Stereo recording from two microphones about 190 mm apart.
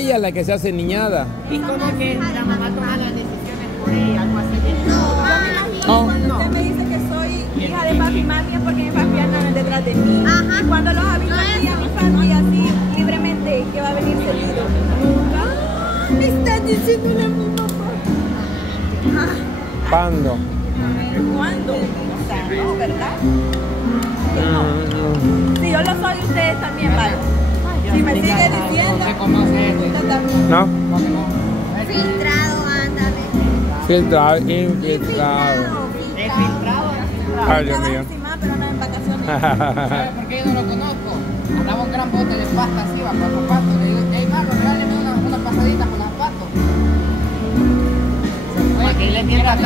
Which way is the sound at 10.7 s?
10° right (ahead or behind).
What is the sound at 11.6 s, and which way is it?
Music, 10° right (ahead or behind).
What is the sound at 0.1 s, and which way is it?
Speech, 30° left (ahead or behind).